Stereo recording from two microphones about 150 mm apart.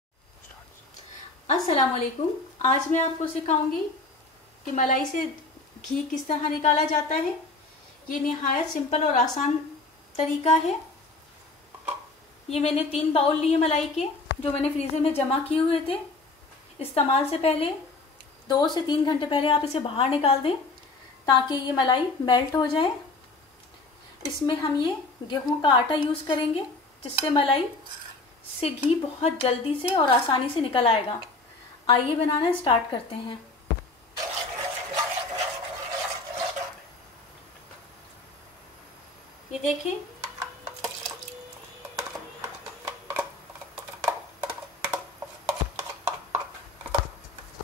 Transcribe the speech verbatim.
अस्सलाम वालेकुम। आज मैं आपको सिखाऊंगी कि मलाई से घी किस तरह निकाला जाता है। ये निहायत सिंपल और आसान तरीका है। ये मैंने तीन बाउल लिए मलाई के, जो मैंने फ्रीज़र में जमा किए हुए थे। इस्तेमाल से पहले दो से तीन घंटे पहले आप इसे बाहर निकाल दें ताकि ये मलाई मेल्ट हो जाए। इसमें हम ये गेहूं का आटा यूज़ करेंगे, जिससे मलाई से घी बहुत जल्दी से और आसानी से निकल आएगा। आइए बनाना स्टार्ट करते हैं। ये देखें,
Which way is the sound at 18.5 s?
30° left (ahead or behind).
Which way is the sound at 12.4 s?
40° left (ahead or behind).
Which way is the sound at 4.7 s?
60° left (ahead or behind).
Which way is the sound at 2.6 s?
50° left (ahead or behind).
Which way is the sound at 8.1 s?
55° left (ahead or behind).